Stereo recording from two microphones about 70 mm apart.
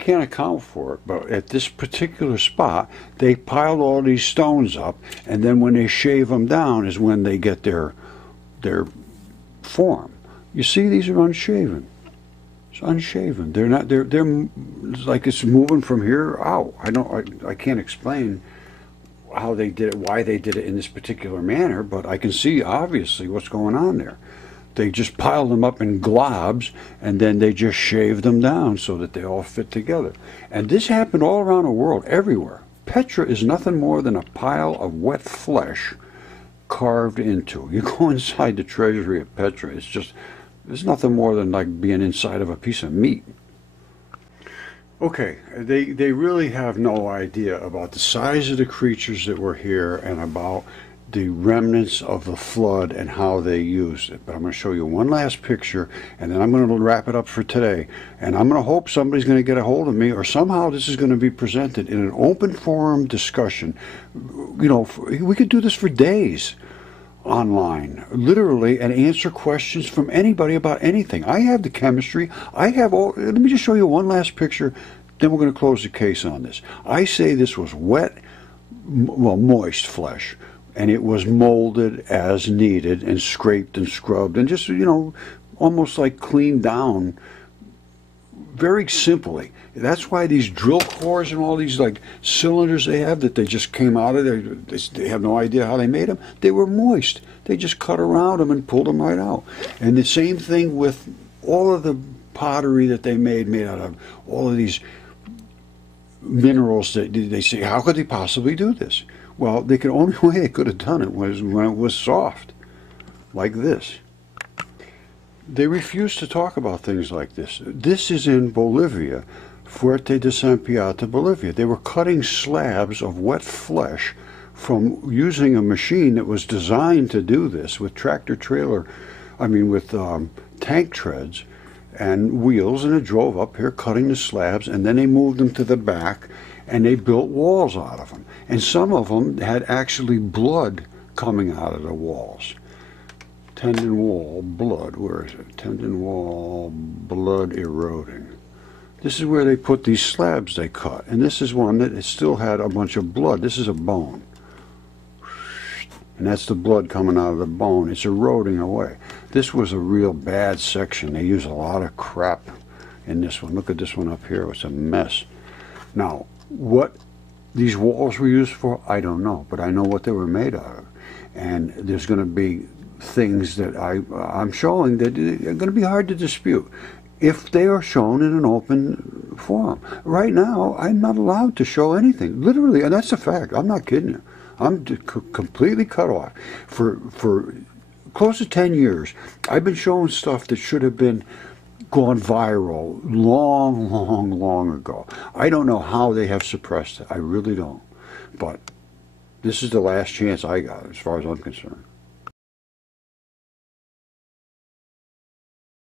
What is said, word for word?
can't account for it, but at this particular spot, they piled all these stones up, and then when they shave them down is when they get their their form. You see, these are unshaven. It's unshaven. They're not. They're they're it's like it's moving from here out. I don't. I, I can't explain how they did it, why they did it in this particular manner, but I can see obviously what's going on there. They just piled them up in globs, and then they just shaved them down so that they all fit together. And this happened all around the world, everywhere. Petra is nothing more than a pile of wet flesh carved into. You go inside the treasury of Petra, it's just, it's nothing more than like being inside of a piece of meat. Okay, they, they really have no idea about the size of the creatures that were here and about the remnants of the flood and how they used it. But I'm going to show you one last picture, and then I'm going to wrap it up for today. And I'm going to hope somebody's going to get a hold of me, or somehow this is going to be presented in an open forum discussion. You know, we could do this for days online, literally, and answer questions from anybody about anything. I have the chemistry. I have all. Let me just show you one last picture, then we're going to close the case on this. I say this was wet, well, moist flesh. And it was molded as needed and scraped and scrubbed and just, you know, almost like cleaned down very simply. That's why these drill cores and all these like cylinders they have that they just came out of there, they have no idea how they made them. They were moist. They just cut around them and pulled them right out. And the same thing with all of the pottery that they made, made out of all of these minerals that they say, how could they possibly do this? Well, the only way they could have done it was when it was soft, like this. They refuse to talk about things like this. This is in Bolivia, Fuerte de San Piata, Bolivia. They were cutting slabs of wet flesh from using a machine that was designed to do this with tractor trailer, I mean with um, tank treads and wheels, and it drove up here cutting the slabs, and then they moved them to the back, and they built walls out of them. And some of them had actually blood coming out of the walls. Tendon wall, blood, where is it? Tendon wall, blood eroding. This is where they put these slabs they cut. And this is one that still had a bunch of blood. This is a bone. And that's the blood coming out of the bone. It's eroding away. This was a real bad section. They use a lot of crap in this one. Look at this one up here. It's a mess. Now, what these walls were used for, I don't know, but I know what they were made out of. And there's going to be things that I, I'm showing that are going to be hard to dispute if they are shown in an open forum. Right now, I'm not allowed to show anything, literally, and that's a fact. I'm not kidding you. I'm completely cut off. For, for close to ten years, I've been showing stuff that should have been gone viral long, long, long ago. I don't know how they have suppressed it. I really don't. But this is the last chance I got, as far as I'm concerned.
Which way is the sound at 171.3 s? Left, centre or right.
Centre.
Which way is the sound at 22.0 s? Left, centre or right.
Centre.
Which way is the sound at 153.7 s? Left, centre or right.
Centre.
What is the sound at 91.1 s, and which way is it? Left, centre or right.
Speech, centre.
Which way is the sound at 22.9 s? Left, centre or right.
Centre.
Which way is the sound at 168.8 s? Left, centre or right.
Centre.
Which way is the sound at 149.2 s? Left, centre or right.
Centre.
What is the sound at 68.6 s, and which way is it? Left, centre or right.
Speech, centre.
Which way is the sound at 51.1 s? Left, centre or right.
Centre.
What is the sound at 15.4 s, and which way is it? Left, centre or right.
Speech, centre.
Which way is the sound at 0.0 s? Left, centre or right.
Centre.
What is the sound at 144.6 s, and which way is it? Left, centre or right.
Speech, left.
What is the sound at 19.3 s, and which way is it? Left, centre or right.
Speech, centre.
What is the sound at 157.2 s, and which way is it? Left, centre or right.
Speech, centre.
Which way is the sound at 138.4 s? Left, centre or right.
Left.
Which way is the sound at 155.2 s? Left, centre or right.
Centre.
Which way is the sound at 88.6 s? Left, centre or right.
Centre.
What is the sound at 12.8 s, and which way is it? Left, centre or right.
Speech, centre.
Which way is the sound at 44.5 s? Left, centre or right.
Centre.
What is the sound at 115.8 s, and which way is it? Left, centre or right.
Speech, centre.